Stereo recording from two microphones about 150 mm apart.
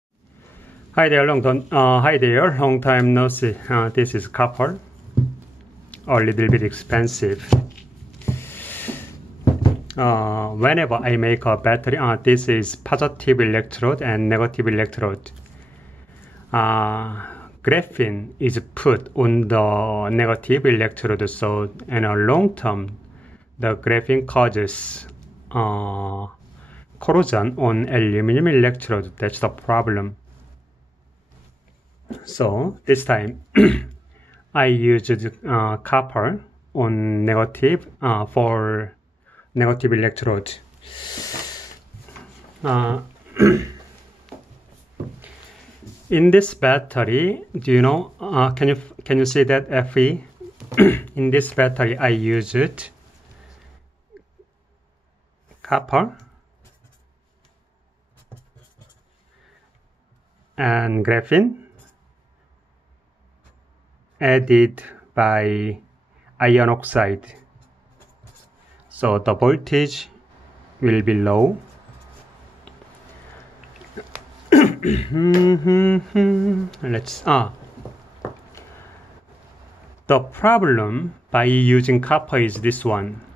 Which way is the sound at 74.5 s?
50° left (ahead or behind).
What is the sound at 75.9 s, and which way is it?
Speech, centre (ahead or behind).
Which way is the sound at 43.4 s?
20° right (ahead or behind).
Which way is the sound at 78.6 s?
20° left (ahead or behind).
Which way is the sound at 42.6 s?
10° right (ahead or behind).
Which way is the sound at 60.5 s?
5° right (ahead or behind).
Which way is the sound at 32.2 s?
25° left (ahead or behind).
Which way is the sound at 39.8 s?
40° left (ahead or behind).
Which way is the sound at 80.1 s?
15° left (ahead or behind).